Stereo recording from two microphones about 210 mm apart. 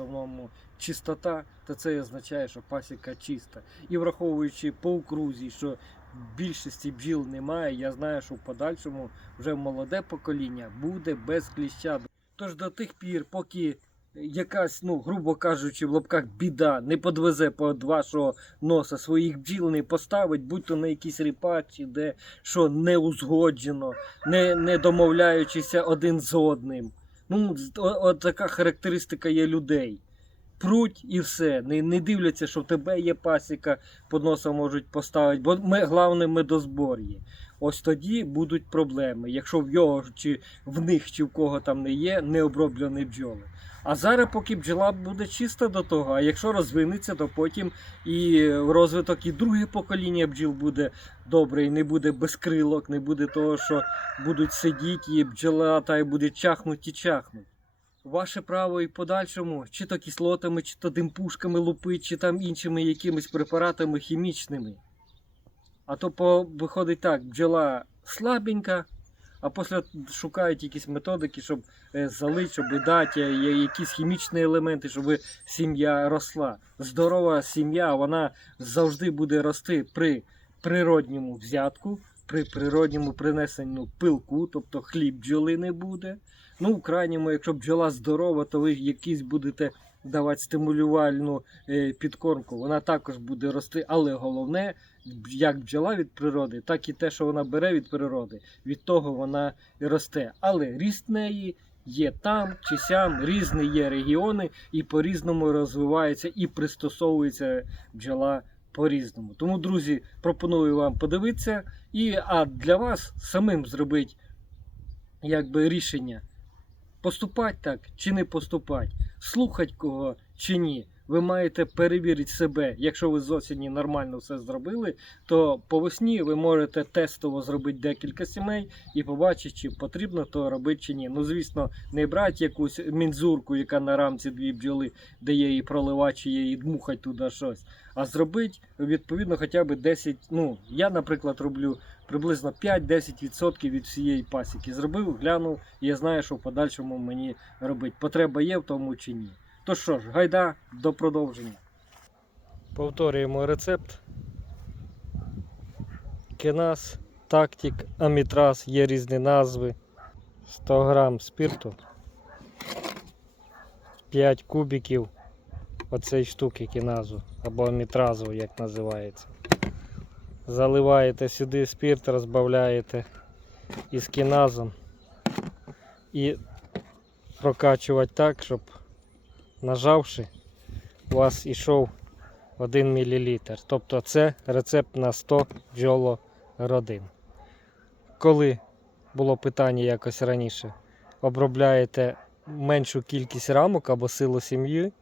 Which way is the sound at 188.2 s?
Centre (ahead or behind).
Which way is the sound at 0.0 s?
Centre (ahead or behind).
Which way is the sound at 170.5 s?
10° left (ahead or behind).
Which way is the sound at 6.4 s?
Centre (ahead or behind).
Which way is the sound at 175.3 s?
Centre (ahead or behind).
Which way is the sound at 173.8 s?
5° left (ahead or behind).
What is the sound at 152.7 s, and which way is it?
Speech, 5° left (ahead or behind).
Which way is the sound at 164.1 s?
5° left (ahead or behind).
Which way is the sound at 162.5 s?
15° right (ahead or behind).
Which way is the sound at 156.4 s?
5° left (ahead or behind).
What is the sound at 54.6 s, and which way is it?
Speech, centre (ahead or behind).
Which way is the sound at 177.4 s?
5° left (ahead or behind).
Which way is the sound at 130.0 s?
Centre (ahead or behind).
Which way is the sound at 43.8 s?
Centre (ahead or behind).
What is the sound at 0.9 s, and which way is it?
Speech, centre (ahead or behind).